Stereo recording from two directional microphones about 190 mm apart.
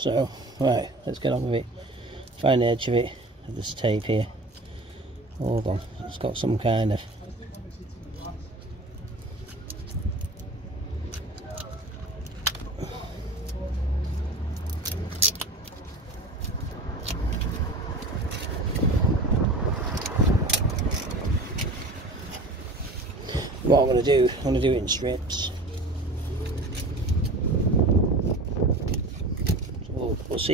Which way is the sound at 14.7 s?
20° right (ahead or behind).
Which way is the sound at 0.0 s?
25° right (ahead or behind).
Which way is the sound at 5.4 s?
30° right (ahead or behind).